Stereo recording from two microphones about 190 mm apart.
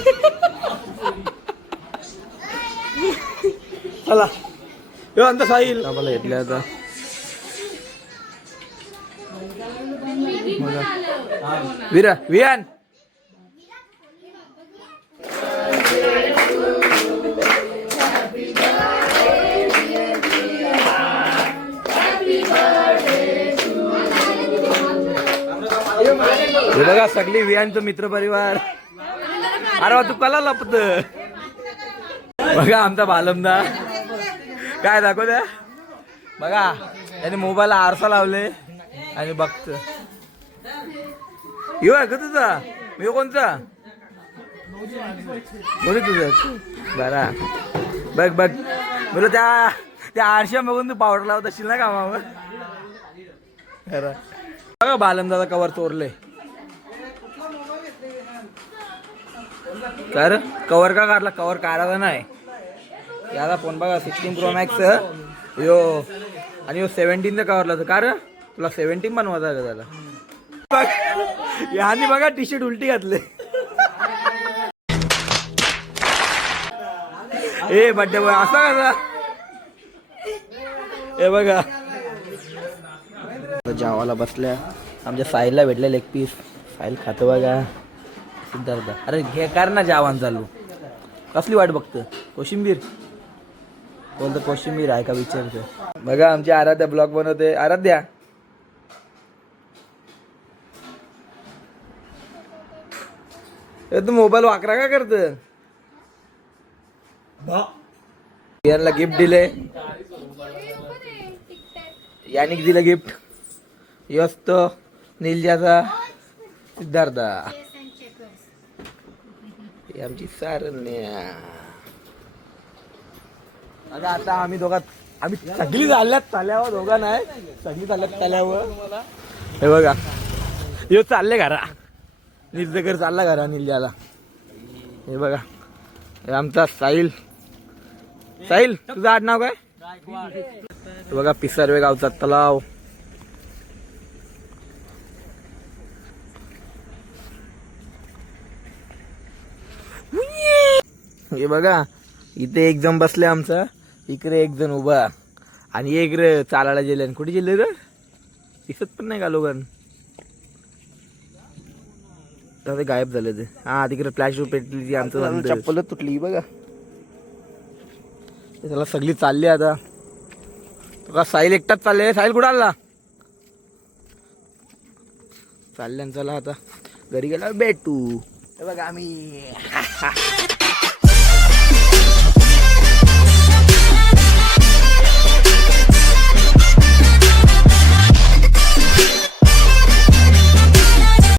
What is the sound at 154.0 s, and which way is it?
A man's voice, 15° left (ahead or behind).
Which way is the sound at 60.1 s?
10° left (ahead or behind).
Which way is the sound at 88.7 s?
Centre (ahead or behind).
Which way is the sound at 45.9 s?
10° left (ahead or behind).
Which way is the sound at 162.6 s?
Centre (ahead or behind).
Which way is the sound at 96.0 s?
5° left (ahead or behind).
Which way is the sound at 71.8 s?
Centre (ahead or behind).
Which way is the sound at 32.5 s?
10° left (ahead or behind).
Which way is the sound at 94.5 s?
10° right (ahead or behind).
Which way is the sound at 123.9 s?
15° right (ahead or behind).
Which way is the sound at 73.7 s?
15° right (ahead or behind).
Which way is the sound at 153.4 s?
30° left (ahead or behind).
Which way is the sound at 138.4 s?
Centre (ahead or behind).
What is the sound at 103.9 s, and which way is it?
A man's voice, 5° left (ahead or behind).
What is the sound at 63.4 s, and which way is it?
A man's voice, 5° right (ahead or behind).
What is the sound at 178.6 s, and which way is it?
Speech, 10° left (ahead or behind).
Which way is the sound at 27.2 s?
15° left (ahead or behind).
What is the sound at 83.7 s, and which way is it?
Speech, centre (ahead or behind).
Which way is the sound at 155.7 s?
10° right (ahead or behind).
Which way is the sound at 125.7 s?
25° right (ahead or behind).